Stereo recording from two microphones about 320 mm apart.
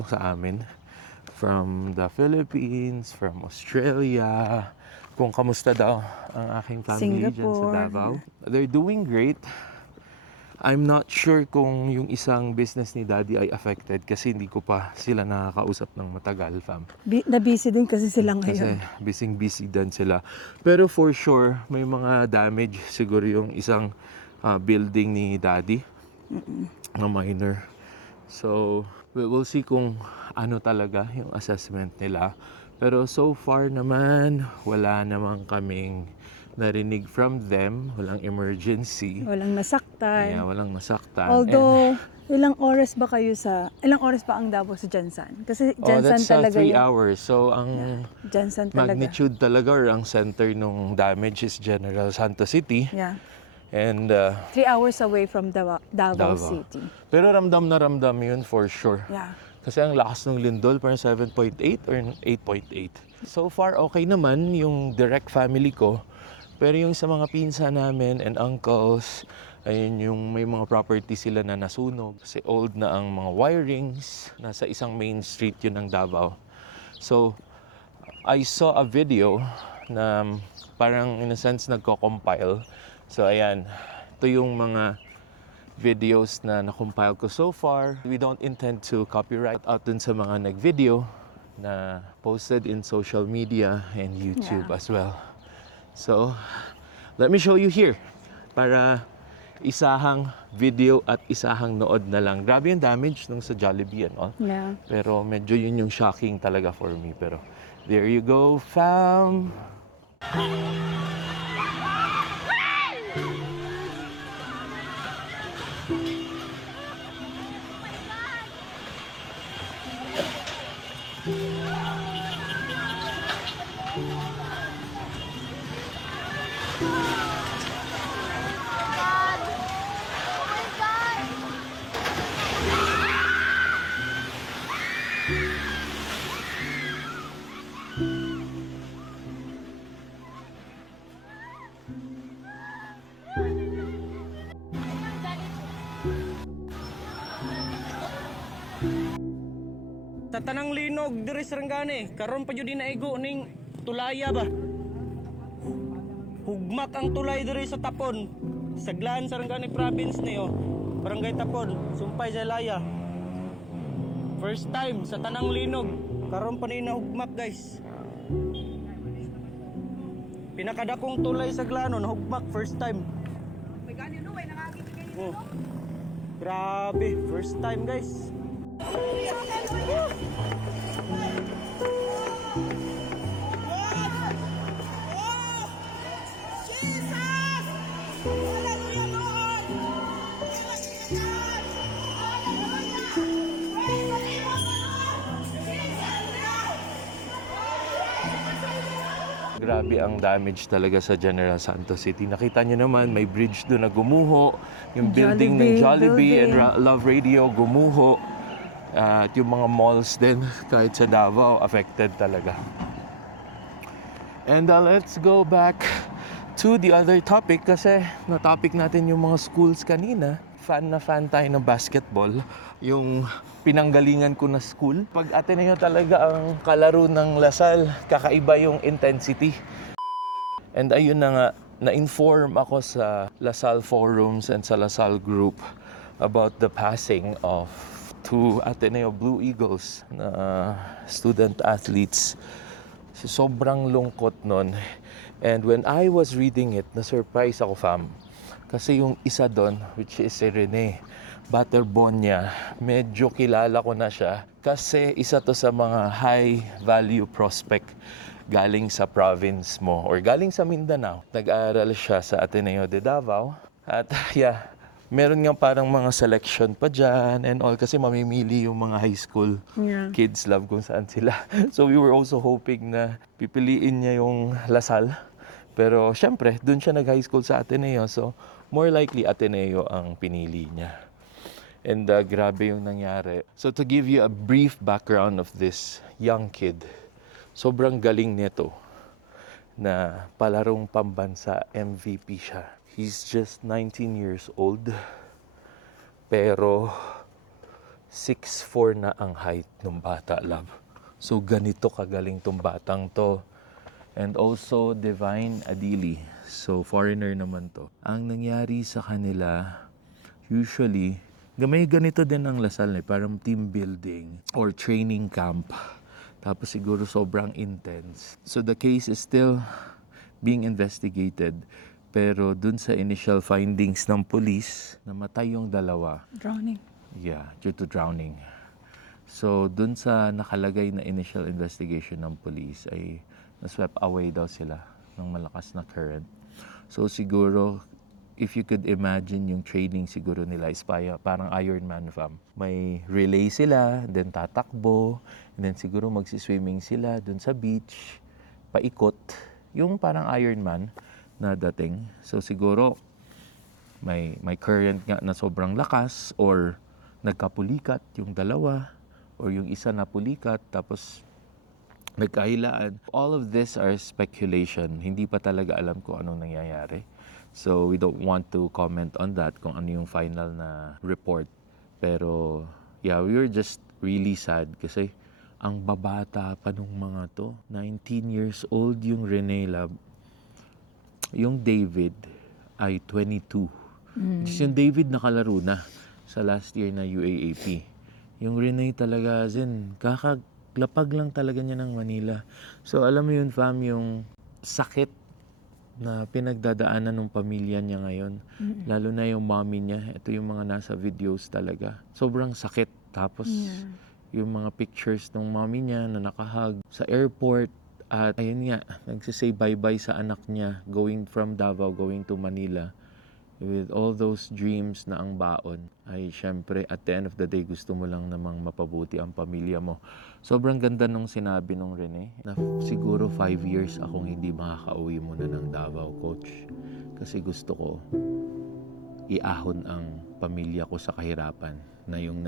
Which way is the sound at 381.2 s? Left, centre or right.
Right.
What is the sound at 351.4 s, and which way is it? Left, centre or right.
Speech, right.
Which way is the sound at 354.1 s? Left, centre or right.
Right.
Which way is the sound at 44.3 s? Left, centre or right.
Left.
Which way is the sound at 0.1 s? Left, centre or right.
Right.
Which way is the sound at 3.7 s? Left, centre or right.
Right.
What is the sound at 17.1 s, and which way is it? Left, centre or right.
A woman's voice, centre.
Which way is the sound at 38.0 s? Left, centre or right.
Right.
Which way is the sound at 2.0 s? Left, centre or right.
Right.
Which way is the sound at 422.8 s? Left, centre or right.
Right.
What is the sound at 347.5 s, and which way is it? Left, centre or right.
Speech, right.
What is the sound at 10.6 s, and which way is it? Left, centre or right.
Speech, right.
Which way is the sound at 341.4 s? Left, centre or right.
Right.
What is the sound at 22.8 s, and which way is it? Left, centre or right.
Speech, right.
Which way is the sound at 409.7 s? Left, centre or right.
Right.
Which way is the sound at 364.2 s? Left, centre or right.
Right.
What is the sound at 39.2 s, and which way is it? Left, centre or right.
Speech, left.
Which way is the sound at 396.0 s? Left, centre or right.
Right.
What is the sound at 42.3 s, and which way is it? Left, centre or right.
Speech, centre.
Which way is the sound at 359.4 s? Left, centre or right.
Right.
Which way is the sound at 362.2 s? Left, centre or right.
Right.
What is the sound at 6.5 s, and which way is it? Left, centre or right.
Speech, right.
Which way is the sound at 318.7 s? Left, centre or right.
Right.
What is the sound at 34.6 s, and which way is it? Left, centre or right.
Speech, right.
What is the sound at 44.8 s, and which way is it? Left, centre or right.
Speech, left.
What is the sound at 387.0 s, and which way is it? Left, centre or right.
Speech, right.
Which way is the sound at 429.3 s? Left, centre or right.
Right.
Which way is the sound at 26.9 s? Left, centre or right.
Right.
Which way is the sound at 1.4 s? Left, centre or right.
Right.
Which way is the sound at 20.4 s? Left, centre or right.
Right.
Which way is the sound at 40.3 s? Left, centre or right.
Right.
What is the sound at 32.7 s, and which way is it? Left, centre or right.
Speech, right.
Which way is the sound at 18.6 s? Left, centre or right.
Right.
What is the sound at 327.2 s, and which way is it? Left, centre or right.
Speech, right.